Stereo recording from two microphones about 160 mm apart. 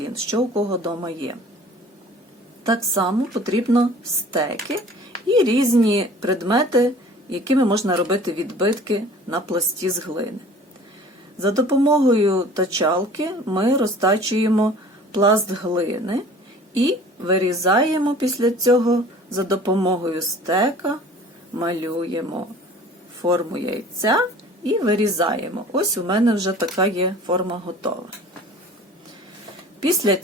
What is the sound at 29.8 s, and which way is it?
Speech, 25° right (ahead or behind).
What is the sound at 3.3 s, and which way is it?
Speech, 20° right (ahead or behind).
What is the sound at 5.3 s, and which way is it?
Speech, 25° right (ahead or behind).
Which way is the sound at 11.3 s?
20° right (ahead or behind).